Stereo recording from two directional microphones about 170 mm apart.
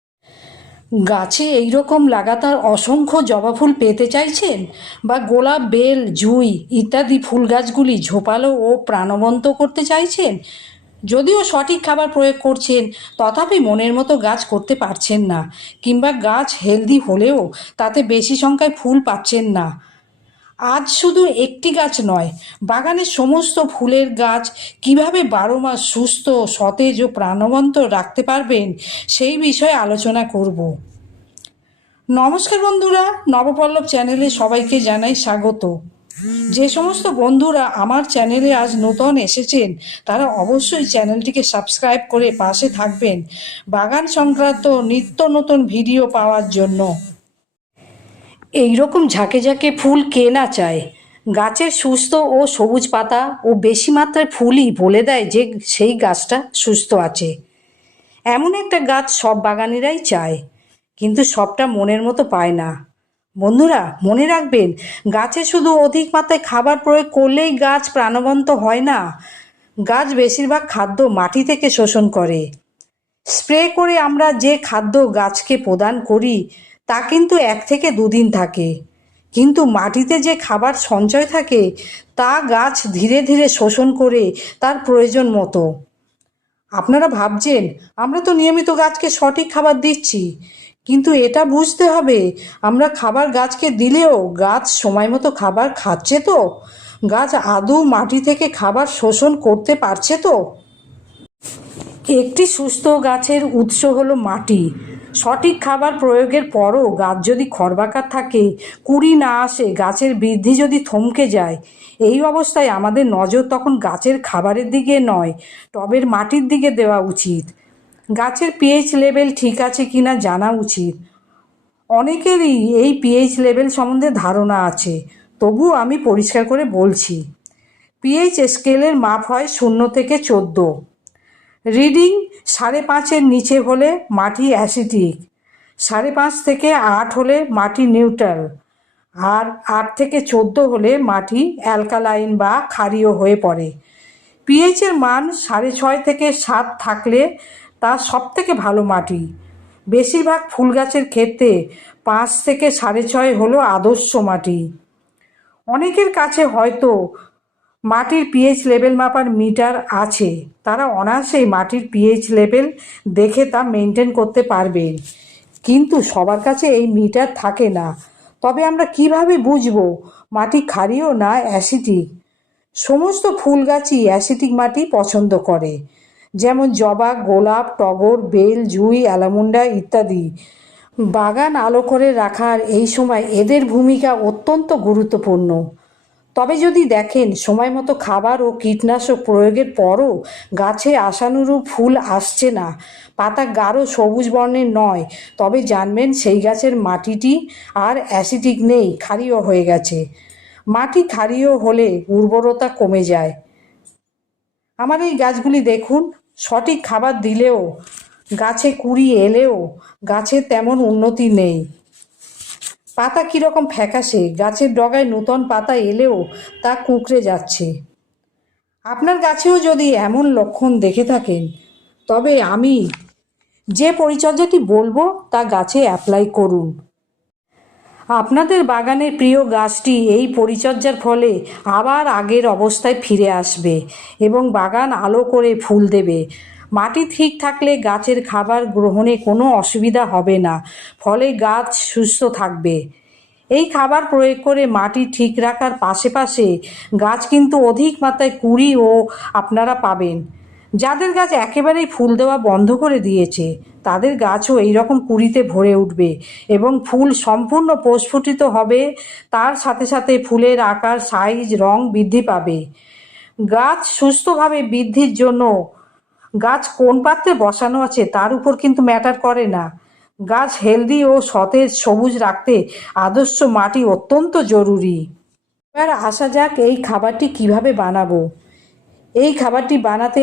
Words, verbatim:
গাছে এই রকম লাগাতার অসংখ্য জবা ফুল পেতে চাইছেন, বা গোলাপ, বেল, জুঁই ইত্যাদি ফুল গাছগুলি ঝোপালো ও প্রাণবন্ত করতে চাইছেন? যদিও সঠিক খাবার প্রয়োগ করছেন, তথাপি মনের মতো গাছ করতে পারছেন না, কিংবা গাছ হেলদি হলেও তাতে বেশি সংখ্যায় ফুল পাচ্ছেন না। আজ শুধু একটি গাছ নয়, বাগানের সমস্ত ফুলের গাছ কিভাবে বারো মাস সুস্থ, সতেজ ও প্রাণবন্ত রাখতে পারবেন সেই বিষয়ে আলোচনা করব। নমস্কার বন্ধুরা, নবপল্লব চ্যানেলে সবাইকে জানাই স্বাগত। যে সমস্ত বন্ধুরা আমার চ্যানেলে আজ নতুন এসেছেন তারা অবশ্যই চ্যানেলটিকে সাবস্ক্রাইব করে পাশে থাকবেন বাগান সংক্রান্ত নিত্য নতুন ভিডিও পাওয়ার জন্য। এই রকম ঝাঁকে ঝাঁকে ফুল কে না চায়? গাছের সুস্থ ও সবুজ পাতা ও বেশি মাত্রায় ফুলই বলে দেয় যে সেই গাছটা সুস্থ আছে। এমন একটা গাছ সব বাগানিরাই চায়, কিন্তু সবটা মনের মতো পায় না। বন্ধুরা, মনে রাখবেন, গাছে শুধু অধিক মাত্রায় খাবার প্রয়োগ করলেই গাছ প্রাণবন্ত হয় না। গাছ বেশিরভাগ খাদ্য মাটি থেকে শোষণ করে। স্প্রে করে আমরা যে খাদ্য গাছকে প্রদান করি তা কিন্তু এক থেকে দুদিন থাকে, কিন্তু মাটিতে যে খাবার সঞ্চয় থাকে তা গাছ ধীরে ধীরে শোষণ করে তার প্রয়োজন মতো। আপনারা ভাবছেন আমরা তো নিয়মিত গাছকে সঠিক খাবার দিচ্ছি, কিন্তু এটা বুঝতে হবে আমরা খাবার গাছকে দিলেও গাছ সময় মতো খাবার খাচ্ছে তো? গাছ আদৌ মাটি থেকে খাবার শোষণ করতে পারছে তো? একটি সুস্থ গাছের উৎস হলো মাটি। সঠিক খাবার প্রয়োগের পরও গাছ যদি খড়বাকার থাকে, কুঁড়ি না আসে, গাছের বৃদ্ধি যদি থমকে যায়, এই অবস্থায় আমাদের নজর তখন গাছের খাবারের দিকে নয়, টবের মাটির দিকে দেওয়া উচিত। গাছের পিএইচ লেভেল ঠিক আছে কিনা জানা উচিত। অনেকেরই এই পিএইচ লেভেল সম্বন্ধে ধারণা আছে, তবুও আমি পরিষ্কার করে বলছি। পিএইচ স্কেলের মাপ হয় শূন্য থেকে চোদ্দো। রিডিং সাড়ে পাঁচের নিচে হলে মাটি অ্যাসিডিক, সাড়ে পাঁচ থেকে আট হলে মাটি নিউট্রাল, আর আট থেকে চোদ্দো হলে মাটি অ্যালকালাইন বা ক্ষারীয় হয়ে পড়ে। পিএইচের মান সাড়ে ছয় থেকে সাত থাকলে তা সব থেকে ভালো মাটি। বেশিরভাগ ফুল গাছের ক্ষেত্রে পাঁচ থেকে সাড়ে ছয় হলো আদর্শ মাটি। অনেকের কাছে হয়তো মাটির পিএইচ লেভেল মাপার মিটার আছে, তারা অনায়াসেই মাটির পিএইচ লেভেল দেখে তা মেনটেন করতে পারবেন, কিন্তু সবার কাছে এই মিটার থাকে না। তবে আমরা কিভাবে বুঝবো মাটি ক্ষারীয় না অ্যাসিডিক? সমস্ত ফুল গাছই অ্যাসিডিক মাটি পছন্দ করে, যেমন জবা, গোলাপ, টগর, বেল, জুঁই, অ্যালামুন্ডা ইত্যাদি। বাগান আলো করে রাখার এই সময় এদের ভূমিকা অত্যন্ত গুরুত্বপূর্ণ। তবে যদি দেখেন সময় মতো খাবার ও কীটনাশক প্রয়োগের পরও গাছে আশানুরূপ ফুল আসছে না, পাতা গাঢ় সবুজ বর্ণের নয়, তবে জানবেন সেই গাছের মাটিটি আর অ্যাসিডিক নেই, ক্ষারীয় হয়ে গেছে। মাটি ক্ষারীয় হলে উর্বরতা কমে যায়। আমার এই গাছগুলি দেখুন, সঠিক খাবার দিলেও, গাছে কুঁড়ি এলেও গাছের তেমন উন্নতি নেই। পাতা কীরকম ফ্যাকাশে, গাছের ডগায় নূতন পাতা এলেও তা কুঁকড়ে যাচ্ছে। আপনার গাছেও যদি এমন লক্ষণ দেখে থাকেন, তবে আমি যে পরিচর্যাটি বলবো তা গাছে অ্যাপ্লাই করুন। আপনাদের বাগানের প্রিয় গাছটি এই পরিচর্যার ফলে আবার আগের অবস্থায় ফিরে আসবে এবং বাগান আলো করে ফুল দেবে। মাটি ঠিক থাকলে গাছের খাবার গ্রহণে কোনো অসুবিধা হবে না, ফলে গাছ সুস্থ থাকবে। এই খাবার প্রয়োগ করে মাটি ঠিক রাখার পাশাপাশি গাছ কিন্তু অধিক মাত্রায় কুঁড়িও আপনারা পাবেন। যাদের গাছ একেবারেই ফুল দেওয়া বন্ধ করে দিয়েছে তাদের গাছও এইরকম কুঁড়িতে ভরে উঠবে এবং ফুল সম্পূর্ণ প্রস্ফুটিত হবে, তার সাথে সাথে ফুলের আকার, সাইজ, রং বৃদ্ধি পাবে। গাছ সুস্থভাবে বৃদ্ধির জন্য গাছ কোন পাত্রে বসানো আছে তার উপর কিন্তু ম্যাটার করে না। গাছ হেলদি ও সতেজ সবুজ রাখতে আদর্শ মাটি অত্যন্ত জরুরি। এবার আসা যাক এই খাবারটি কিভাবে বানাবো। এই খাবারটি বানাতে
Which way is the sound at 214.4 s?
35° left (ahead or behind).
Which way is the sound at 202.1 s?
25° left (ahead or behind).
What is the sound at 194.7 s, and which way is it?
Speech, 20° left (ahead or behind).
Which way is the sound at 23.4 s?
30° left (ahead or behind).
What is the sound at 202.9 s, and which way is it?
A woman's voice, 5° left (ahead or behind).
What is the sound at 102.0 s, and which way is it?
A woman's voice, 10° left (ahead or behind).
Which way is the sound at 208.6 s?
10° left (ahead or behind).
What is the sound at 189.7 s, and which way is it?
Speech, 20° left (ahead or behind).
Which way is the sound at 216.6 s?
35° left (ahead or behind).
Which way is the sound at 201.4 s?
25° left (ahead or behind).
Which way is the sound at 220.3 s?
35° left (ahead or behind).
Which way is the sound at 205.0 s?
30° left (ahead or behind).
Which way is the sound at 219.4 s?
35° left (ahead or behind).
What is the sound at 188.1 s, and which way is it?
Speech, 20° left (ahead or behind).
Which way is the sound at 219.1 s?
10° left (ahead or behind).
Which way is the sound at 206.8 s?
30° left (ahead or behind).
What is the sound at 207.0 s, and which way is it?
A woman's voice, 10° left (ahead or behind).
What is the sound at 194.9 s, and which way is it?
A woman's voice, centre (ahead or behind).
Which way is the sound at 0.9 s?
20° left (ahead or behind).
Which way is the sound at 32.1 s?
30° left (ahead or behind).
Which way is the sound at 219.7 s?
10° left (ahead or behind).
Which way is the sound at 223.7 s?
5° left (ahead or behind).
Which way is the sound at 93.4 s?
20° left (ahead or behind).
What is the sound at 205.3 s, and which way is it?
A woman's voice, 5° left (ahead or behind).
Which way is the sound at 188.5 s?
Centre (ahead or behind).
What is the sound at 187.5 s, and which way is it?
Speech, 20° left (ahead or behind).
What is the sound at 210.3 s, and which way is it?
Speech, 35° left (ahead or behind).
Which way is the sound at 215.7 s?
10° left (ahead or behind).